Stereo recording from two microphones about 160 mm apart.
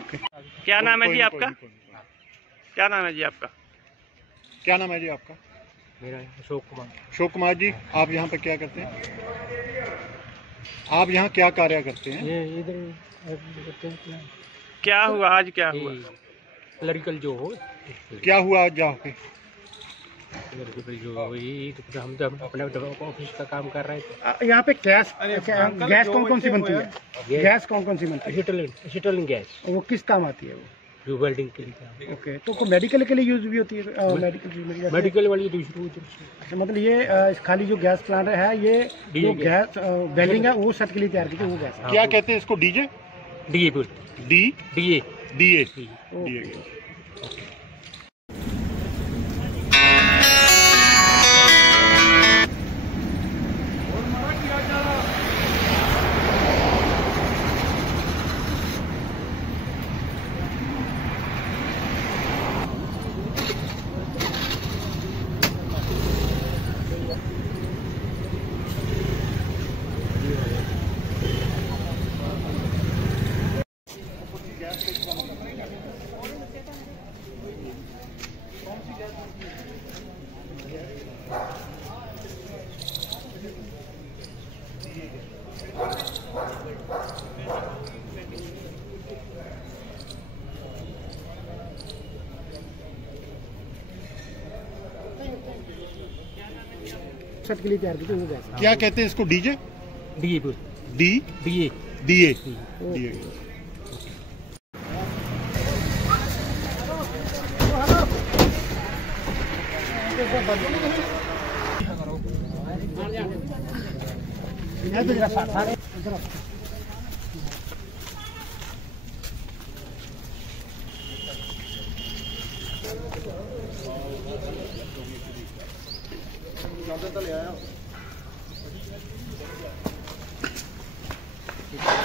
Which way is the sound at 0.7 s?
Centre (ahead or behind).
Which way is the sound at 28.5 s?
45° left (ahead or behind).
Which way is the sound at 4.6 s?
60° left (ahead or behind).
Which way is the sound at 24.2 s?
90° left.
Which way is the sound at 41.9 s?
45° left (ahead or behind).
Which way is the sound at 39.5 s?
90° left.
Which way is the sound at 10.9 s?
75° left (ahead or behind).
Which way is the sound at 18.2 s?
70° left (ahead or behind).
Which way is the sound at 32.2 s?
90° left.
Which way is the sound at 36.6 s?
90° left.